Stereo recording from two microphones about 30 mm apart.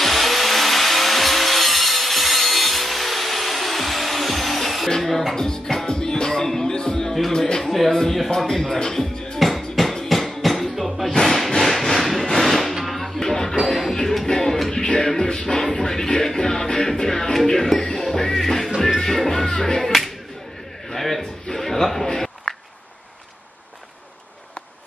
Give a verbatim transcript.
Till och med ytterligare och ger fart in där. Jag vet. Eller?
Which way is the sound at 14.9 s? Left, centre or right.
Left.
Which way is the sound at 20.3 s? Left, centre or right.
Centre.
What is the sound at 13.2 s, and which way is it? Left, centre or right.
Music, centre.